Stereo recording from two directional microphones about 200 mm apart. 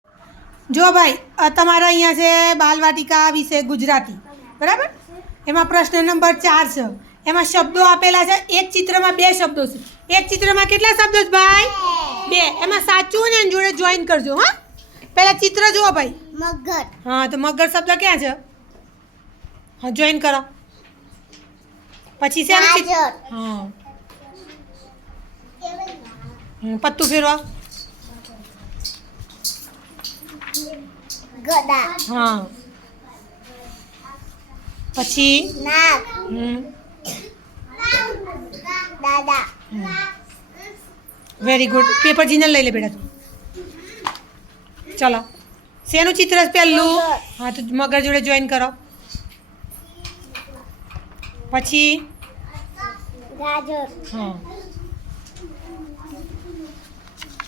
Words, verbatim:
જો ભાઈ તમારા અહીંયા છે બાલવાટિકા વિશે ગુજરાતી, બરાબર? એમાં પ્રશ્ન નંબર ચાર છે. એમાં શબ્દો આપેલા છે. એક ચિત્રમાં બે શબ્દો છે. એક ચિત્રમાં કેટલા શબ્દો છે ભાઈ? બે. એમાં સાચું ને એની જોડે જોઈન કરજો. હા, પહેલા ચિત્ર જુઓ ભાઈ. મગર. હા, તો મગર શબ્દ ક્યાં છે? હા, જોઈન કરો. પછી છે હા, પત્તું ફેરવા. ગદા. હા, પછી નાગ. હમ, દાદા. Very good. પેપર જીનલ લઈ લે બેટા તું. ચલો, શેનું ચિત્ર પહેલું? હા, તો મગર જોડે જોઈન કરો. પછી ગાજર. હા,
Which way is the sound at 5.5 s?
15° right (ahead or behind).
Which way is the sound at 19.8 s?
5° right (ahead or behind).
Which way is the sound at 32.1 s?
Centre (ahead or behind).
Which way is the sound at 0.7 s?
15° right (ahead or behind).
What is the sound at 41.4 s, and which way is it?
Speech, centre (ahead or behind).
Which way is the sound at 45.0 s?
5° right (ahead or behind).